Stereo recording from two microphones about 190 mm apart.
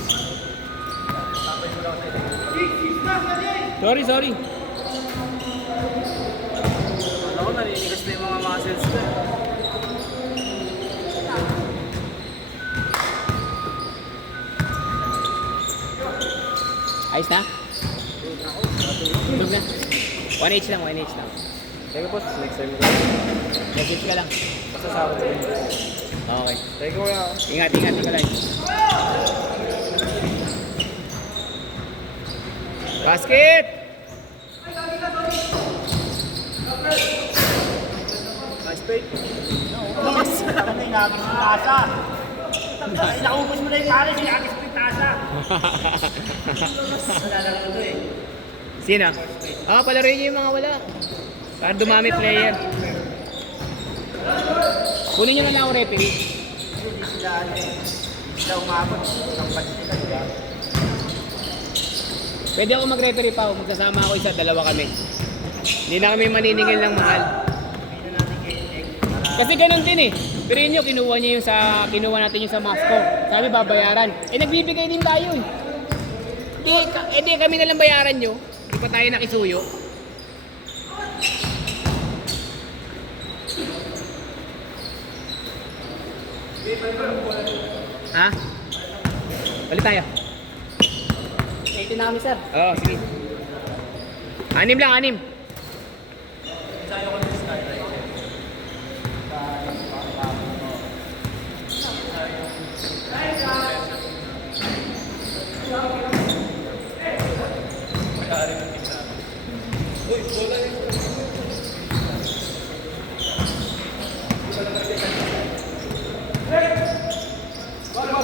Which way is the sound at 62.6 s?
30° left (ahead or behind).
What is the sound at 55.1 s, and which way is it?
Speech, 30° left (ahead or behind).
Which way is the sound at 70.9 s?
40° left (ahead or behind).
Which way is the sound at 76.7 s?
20° right (ahead or behind).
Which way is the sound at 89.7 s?
55° right (ahead or behind).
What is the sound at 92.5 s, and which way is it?
Speech, 50° right (ahead or behind).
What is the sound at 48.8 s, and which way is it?
Speech, 45° right (ahead or behind).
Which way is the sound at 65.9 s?
40° right (ahead or behind).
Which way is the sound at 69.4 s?
35° left (ahead or behind).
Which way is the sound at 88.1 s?
60° right (ahead or behind).